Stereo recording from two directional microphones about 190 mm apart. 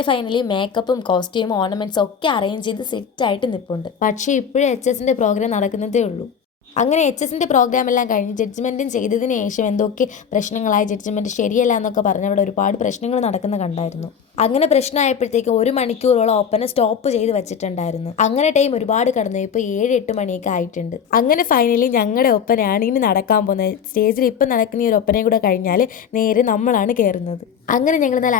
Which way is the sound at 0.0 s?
25° left (ahead or behind).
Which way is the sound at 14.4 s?
35° left (ahead or behind).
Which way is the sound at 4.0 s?
40° left (ahead or behind).